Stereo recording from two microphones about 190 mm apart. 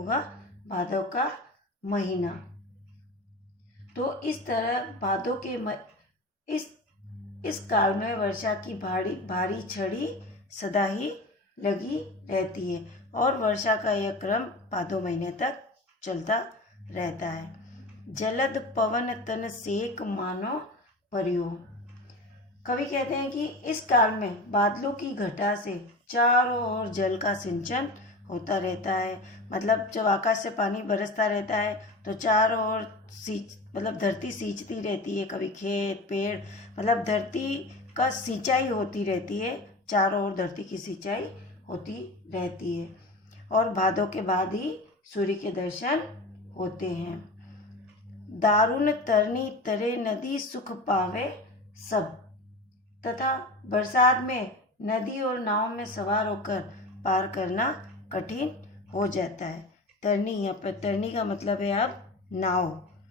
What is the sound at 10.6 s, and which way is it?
Speech, 35° left (ahead or behind).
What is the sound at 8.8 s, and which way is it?
Speech, 50° left (ahead or behind).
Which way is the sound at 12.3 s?
45° left (ahead or behind).